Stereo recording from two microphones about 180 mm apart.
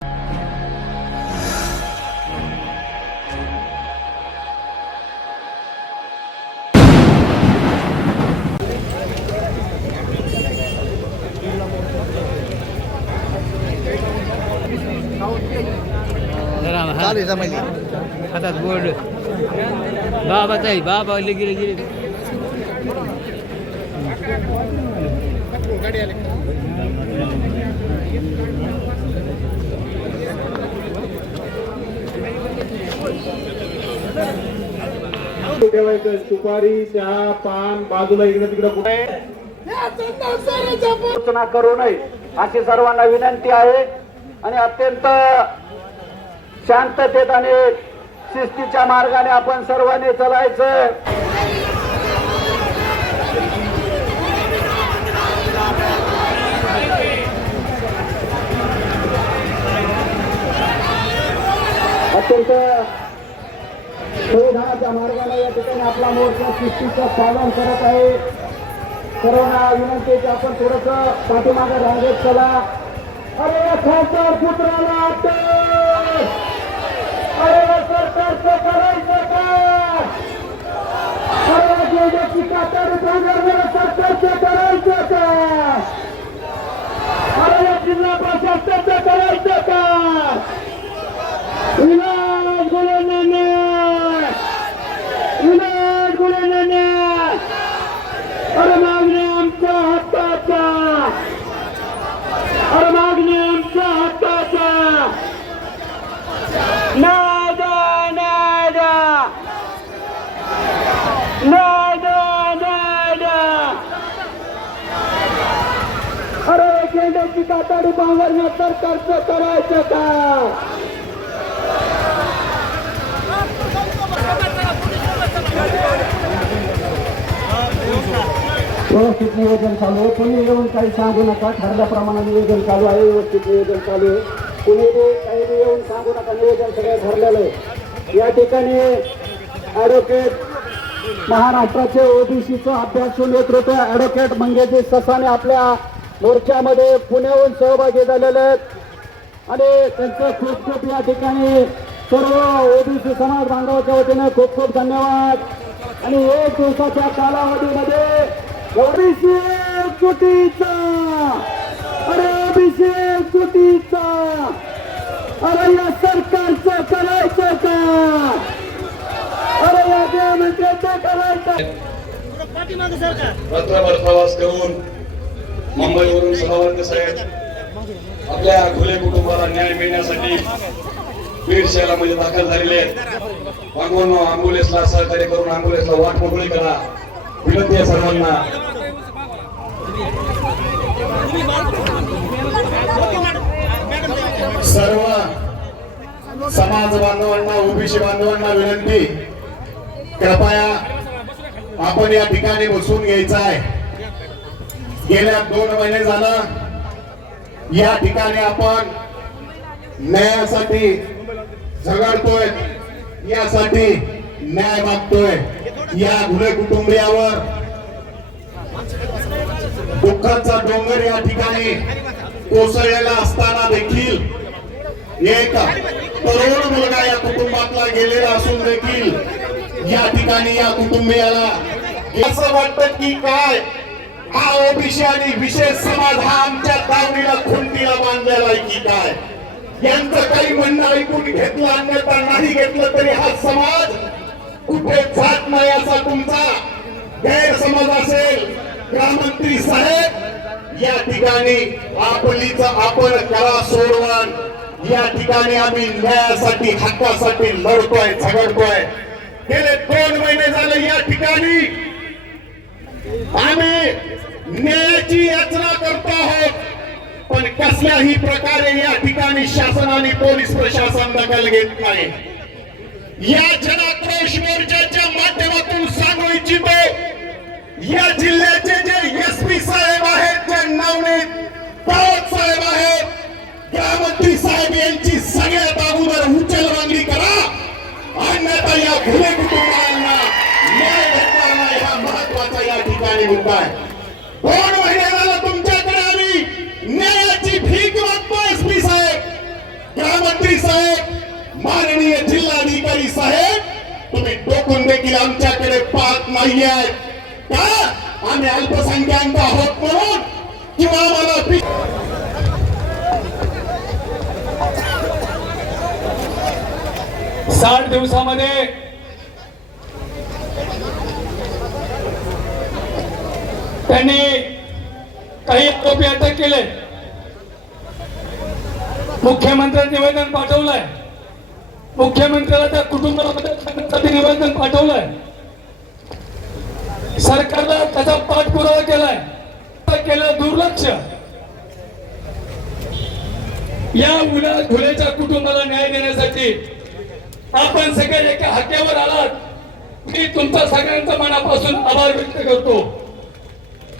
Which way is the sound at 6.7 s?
Centre (ahead or behind).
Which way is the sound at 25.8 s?
90° left.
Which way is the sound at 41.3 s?
15° left (ahead or behind).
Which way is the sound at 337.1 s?
20° left (ahead or behind).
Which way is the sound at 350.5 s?
60° right (ahead or behind).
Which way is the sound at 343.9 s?
10° right (ahead or behind).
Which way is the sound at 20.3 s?
10° left (ahead or behind).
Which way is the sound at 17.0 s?
5° left (ahead or behind).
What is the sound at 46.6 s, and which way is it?
A man's voice, 15° left (ahead or behind).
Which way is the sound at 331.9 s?
20° left (ahead or behind).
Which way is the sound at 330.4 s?
20° left (ahead or behind).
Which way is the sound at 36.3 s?
90° left.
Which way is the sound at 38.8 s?
40° left (ahead or behind).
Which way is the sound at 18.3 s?
20° left (ahead or behind).